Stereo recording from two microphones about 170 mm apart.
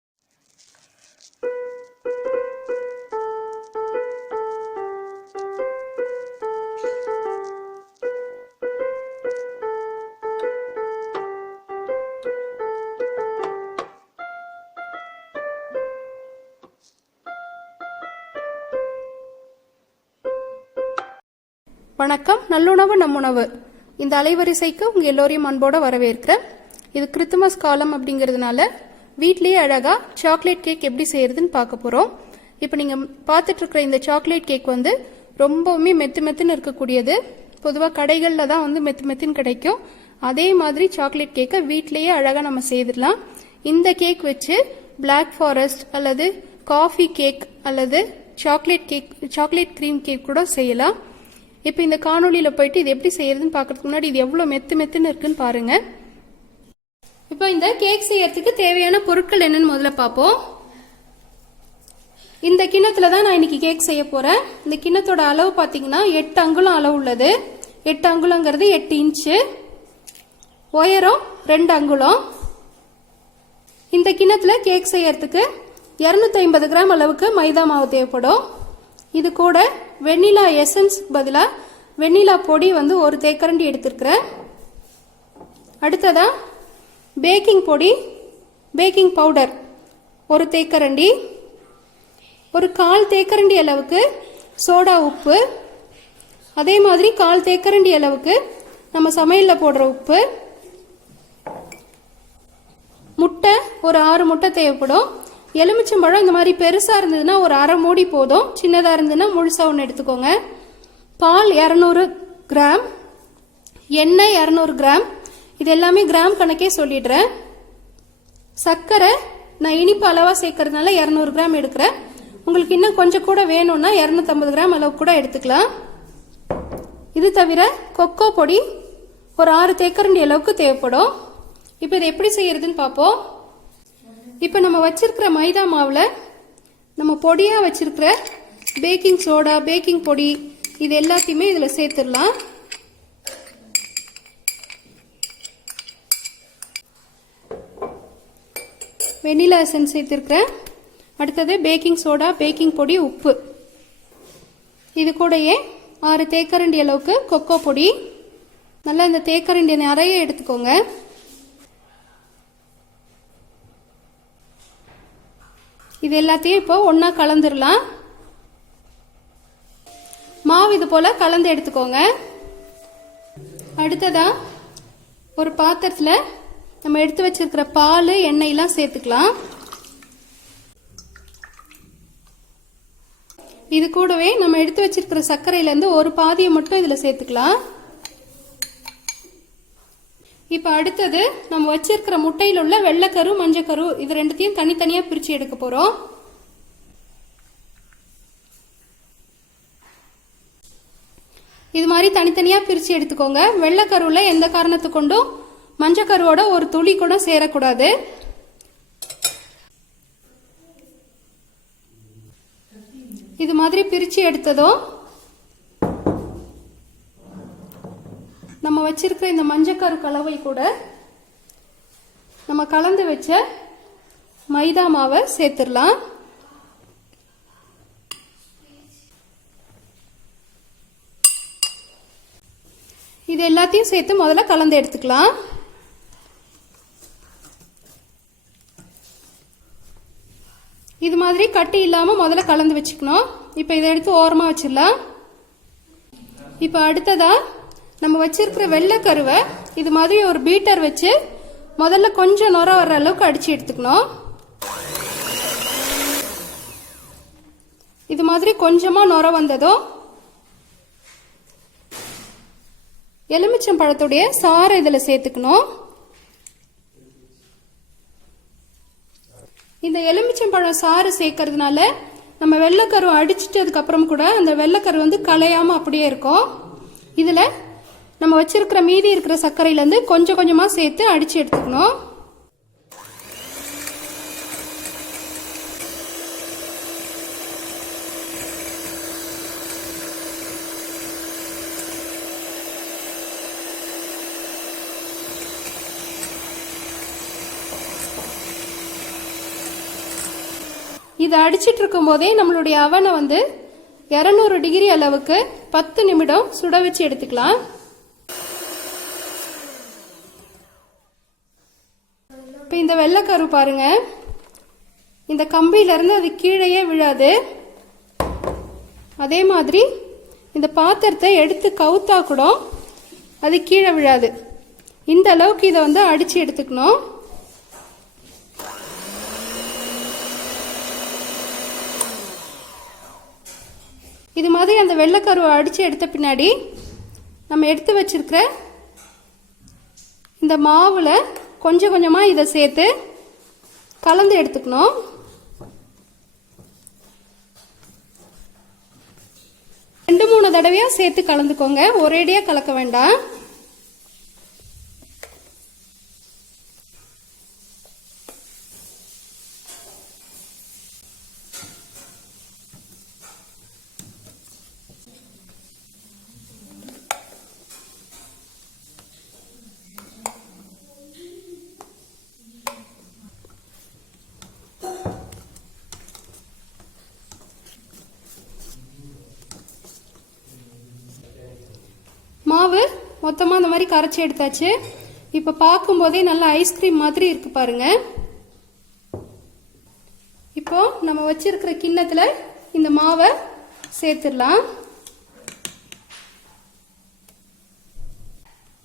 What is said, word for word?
வணக்கம். நல்லுணவு நம்முணவு இந்த அலைவரிசைக்கு உங்க எல்லோரையும் அன்போட வரவேற்கிறேன். இது கிறிஸ்துமஸ் காலம் அப்படிங்கிறதுனால வீட்லயே அழகா சாக்லேட் கேக் எப்படி செய்யறதுன்னு பார்க்க போறோம். இப்போ நீங்க பார்த்துட்டு இருக்கிற இந்த சாக்லேட் கேக் வந்து ரொம்பவுமே மெத்து மெத்துன்னு இருக்கக்கூடியது. பொதுவாக கடைகள்ல தான் வந்து மெத்து மெத்துன்னு கிடைக்கும். அதே மாதிரி சாக்லேட் கேக்கை வீட்லயே அழகா நம்ம செய்திடலாம். இந்த கேக் வச்சு பிளாக் ஃபாரஸ்ட் அல்லது காஃபி கேக் அல்லது chocolate cake chocolate cream cake கூட செய்யலாம். இப்போ இந்த காணொலியில போயிட்டு இது எப்படி செய்யறதுன்னு பாக்கிறதுக்கு முன்னாடி இது எவ்வளவு மெத்து மெத்துன்னு இருக்குன்னு பாருங்க. இப்போ இந்த கேக் செய்யறதுக்கு தேவையான பொருட்கள் என்னன்னு முதல்ல பார்ப்போம். இந்த கிண்ணத்துல தான் நான் இன்னைக்கு கேக் செய்ய போறேன். இந்த கிண்ணத்தோட அளவு பாத்தீங்கன்னா எட்டு அங்குலம் அளவு உள்ளது. எட்டு அங்குலங்கிறது எட்டு இன்ச்சு, உயரம் ரெண்டு அங்குலம். இந்த கிண்ணத்துல கேக் செய்யறதுக்கு இருநூத்தி ஐம்பது கிராம் அளவுக்கு மைதா மாவு தேவைப்படும். இது கூட வெண்ணிலா எசன்ஸ் பதிலா வெண்ணிலா பொடி வந்து ஒரு தேக்கரண்டி எடுத்திருக்கிறேன். அடுத்ததா பேக்கிங் பொடி பேக்கிங் பவுடர் ஒரு தேக்கரண்டி, ஒரு கால் தேக்கரண்டி அளவுக்கு சோடா உப்பு, அதே மாதிரி கால் தேக்கரண்டி அளவுக்கு நம்ம சமையல்ல போடுற உப்பு, முட்டை ஒரு ஆறு முட்டை தேவைப்படும். எலுமிச்சம்பழம் இந்த மாதிரி பெருசா இருந்ததுன்னா ஒரு அரை மூடி போதும், சின்னதா இருந்ததுன்னா முழுசா ஒன்று எடுத்துக்கோங்க. பால் இருநூறு கிராம், எண்ணெய் இருநூறு கிராம், இது எல்லாமே கிராம் கணக்கே சொல்லிடுறேன். சர்க்கரை நான் இனிப்பு அளவா சேர்க்கறதுனால இருநூறு கிராம் எடுக்கிறேன். உங்களுக்கு இன்னும் கொஞ்சம் கூட வேணும்னா இருநூத்தி ஐம்பது கிராம் அளவு கூட எடுத்துக்கலாம். இது தவிர கொக்கோ பொடி ஒரு ஆறு தேக்கரண்டி அளவுக்கு தேவைப்படும். இப்போ இதை எப்படி செய்யறதுன்னு பார்ப்போம். இப்போ நம்ம வச்சிருக்கிற மைதா மாவுல நம்ம பொடியா வச்சிருக்கிற பேக்கிங் சோடா பேக்கிங் பொடி இது எல்லாத்தையுமே இதுல சேர்த்துடலாம். Vanilla essence சேர்த்திருக்கிறேன். அடுத்தது பேக்கிங் சோடா பேக்கிங் பொடி உப்பு, இது கூடயே ஆறு தேக்கரண்டி அளவுக்கு கொக்கோ பொடி. நல்லா இந்த தேக்கரண்டி நிறைய எடுத்துக்கோங்க. இது எல்லாத்தையும் இப்போ ஒன்னா கலந்துடலாம். மாவு இது போல கலந்து எடுத்துக்கோங்க. அடுத்ததா ஒரு பாத்திரத்துல நம்ம எடுத்து வச்சிருக்கிற பால் எண்ணெய் எல்லாம் சேர்த்துக்கலாம். இது கூடவே நம்ம எடுத்து வச்சிருக்கிற சர்க்கரையில இருந்து ஒரு பாதியை மட்டும் இதுல சேர்த்துக்கலாம். இப்ப அடுத்தது நம்ம வச்சிருக்கிற முட்டையில உள்ள வெள்ளைக்கரு மஞ்சக்கரு இது ரெண்டுத்தையும் தனித்தனியா பிரிச்சு எடுக்க போறோம். இது மாதிரி தனித்தனியா பிரிச்சு எடுத்துக்கோங்க. வெள்ளைக்கருவுல எந்த காரணத்து கொண்டும் மஞ்சக்கருவோட ஒரு துளி கூட சேரக்கூடாது. இது மாதிரி பிரிச்சு எடுத்ததும் நம்ம வச்சிருக்கிற இந்த மஞ்சக்கரு கலவை கூட நம்ம கலந்து வச்ச மைதா மாவை சேர்த்துடலாம். இது எல்லாத்தையும் சேர்த்து முதல்ல கலந்து எடுத்துக்கலாம். இது மாதிரி கட்டி இல்லாம முதல்ல கலந்து வச்சுக்கணும். இப்ப இதை எடுத்து ஓரமா வச்சிடலாம். இப்ப அடுத்ததா நம்ம வச்சிருக்கிற வெள்ளைக்கருவை இது மாதிரி ஒரு பீட்டர் வச்சு முதல்ல கொஞ்சம் நுர வர்ற அளவுக்கு அடிச்சு எடுத்துக்கணும். இது மாதிரி கொஞ்சமா நுர வந்ததும் எலுமிச்சம் பழத்துடைய சாறை இதுல சேர்த்துக்கணும். இந்த எலுமிச்சம் பழம் சாறு சேர்க்கறதுனால நம்ம வெள்ளைக்கரு அடிச்சுட்டு அதுக்கப்புறம் கூட அந்த வெள்ளைக்கரு வந்து கலையாம அப்படியே இருக்கும். இதுல நம்ம வச்சிருக்கிற மீதி இருக்கிற சர்க்கரையில இருந்து கொஞ்சம் கொஞ்சமா சேர்த்து அடிச்சு எடுத்துக்கணும். இதை அடிச்சிட்டு இருக்கும் போதே நம்மளுடைய அவனை வந்து இருநூறு டிகிரி அளவுக்கு பத்து நிமிடம் சுட வச்சு எடுத்துக்கலாம். இப்ப இந்த வெள்ளைக்கரு பாருங்க, இந்த கம்பியில இருந்து அது கீழேயே விழாது. அதே மாதிரி இந்த பாத்திரத்தை எடுத்து கவுத்தா கூட அது கீழே விழாது. இந்த அளவுக்கு இதை வந்து அடிச்சு எடுத்துக்கணும். இது மாதிரி அந்த வெள்ளைக்கருவை அடிச்சு எடுத்த பின்னாடி நம்ம எடுத்து வச்சிருக்கிற இந்த மாவுல கொஞ்சம் கொஞ்சமா இதை சேர்த்து கலந்து எடுத்துக்கணும். ரெண்டு மூணு தடவையா சேர்த்து கலந்துக்கோங்க, ஒரேடியா கலக்க வேண்டாம். மாவு மொத்தமா அந்த மாதிரி கரைச்சி எடுத்தாச்சு. இப்ப பார்க்கும் போதே நல்ல ஐஸ்கிரீம் மாதிரி இருக்கு பாருங்க. இப்போ நம்ம வச்சிருக்கிற கிண்ணத்துல இந்த மாவை சேர்த்துடலாம்.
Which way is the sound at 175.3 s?
50° left (ahead or behind).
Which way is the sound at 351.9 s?
45° left (ahead or behind).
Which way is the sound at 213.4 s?
45° left (ahead or behind).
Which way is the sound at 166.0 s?
45° left (ahead or behind).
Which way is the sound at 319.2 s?
45° left (ahead or behind).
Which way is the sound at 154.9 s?
45° left (ahead or behind).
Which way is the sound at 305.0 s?
35° left (ahead or behind).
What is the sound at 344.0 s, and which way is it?
A woman's voice, 50° left (ahead or behind).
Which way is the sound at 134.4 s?
45° left (ahead or behind).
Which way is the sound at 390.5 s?
50° left (ahead or behind).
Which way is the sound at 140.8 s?
45° left (ahead or behind).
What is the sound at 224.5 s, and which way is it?
A woman's voice, 40° left (ahead or behind).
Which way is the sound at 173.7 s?
50° left (ahead or behind).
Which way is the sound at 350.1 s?
35° left (ahead or behind).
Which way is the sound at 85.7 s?
40° left (ahead or behind).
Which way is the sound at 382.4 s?
45° left (ahead or behind).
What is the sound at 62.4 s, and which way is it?
A woman's voice, 45° left (ahead or behind).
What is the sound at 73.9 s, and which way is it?
A woman's voice, 40° left (ahead or behind).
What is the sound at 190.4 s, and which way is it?
A woman's voice, 45° left (ahead or behind).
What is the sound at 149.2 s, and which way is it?
A woman's voice, 45° left (ahead or behind).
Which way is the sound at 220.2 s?
30° left (ahead or behind).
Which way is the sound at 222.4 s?
45° left (ahead or behind).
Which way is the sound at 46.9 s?
25° left (ahead or behind).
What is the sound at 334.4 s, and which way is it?
A woman's voice, 45° left (ahead or behind).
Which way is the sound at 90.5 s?
40° left (ahead or behind).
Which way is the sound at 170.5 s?
35° left (ahead or behind).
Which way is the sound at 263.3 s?
50° left (ahead or behind).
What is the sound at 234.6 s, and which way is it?
A woman's voice, 40° left (ahead or behind).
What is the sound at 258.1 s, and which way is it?
A woman's voice, 40° left (ahead or behind).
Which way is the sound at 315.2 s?
45° left (ahead or behind).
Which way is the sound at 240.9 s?
45° left (ahead or behind).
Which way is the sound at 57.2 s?
25° left (ahead or behind).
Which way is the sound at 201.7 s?
40° left (ahead or behind).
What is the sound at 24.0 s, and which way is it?
A woman's voice, 20° left (ahead or behind).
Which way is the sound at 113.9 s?
40° left (ahead or behind).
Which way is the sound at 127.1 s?
35° left (ahead or behind).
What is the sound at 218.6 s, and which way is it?
A woman's voice, 40° left (ahead or behind).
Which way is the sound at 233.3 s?
45° left (ahead or behind).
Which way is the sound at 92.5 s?
40° left (ahead or behind).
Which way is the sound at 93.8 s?
45° left (ahead or behind).